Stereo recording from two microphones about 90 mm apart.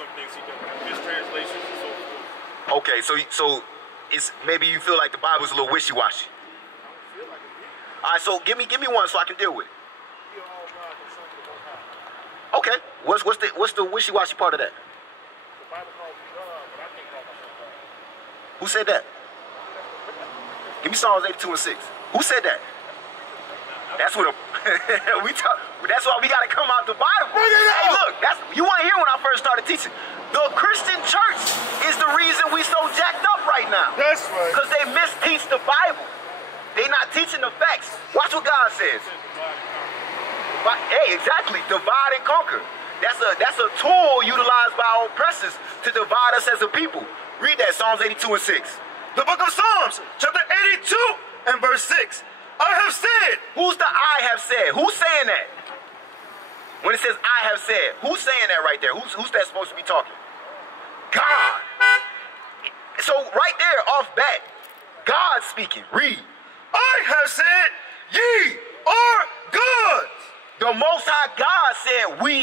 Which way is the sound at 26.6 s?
35° left (ahead or behind).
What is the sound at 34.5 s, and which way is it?
A man's voice, 20° right (ahead or behind).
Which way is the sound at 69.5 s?
15° right (ahead or behind).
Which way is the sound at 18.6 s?
25° right (ahead or behind).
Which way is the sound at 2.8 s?
30° right (ahead or behind).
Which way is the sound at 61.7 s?
5° left (ahead or behind).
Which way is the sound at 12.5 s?
25° right (ahead or behind).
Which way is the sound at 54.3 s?
20° right (ahead or behind).